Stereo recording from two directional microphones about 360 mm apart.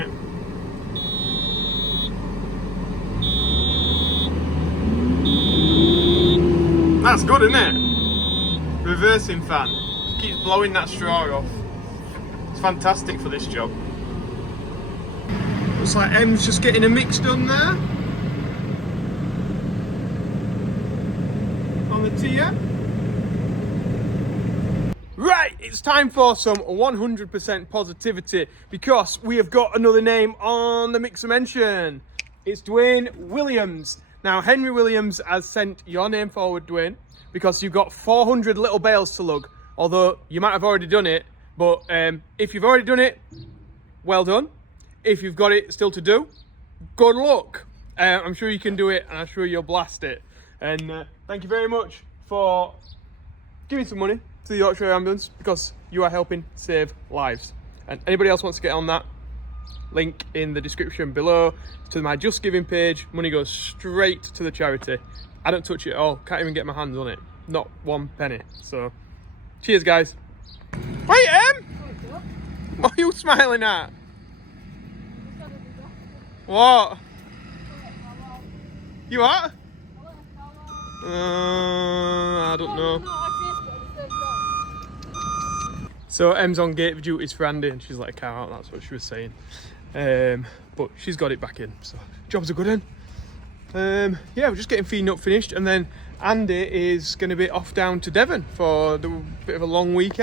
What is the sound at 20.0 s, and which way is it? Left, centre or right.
Vehicle, centre.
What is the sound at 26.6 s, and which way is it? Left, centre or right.
Speech, centre.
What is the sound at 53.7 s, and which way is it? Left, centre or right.
Speech, centre.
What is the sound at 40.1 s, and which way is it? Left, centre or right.
Speech, centre.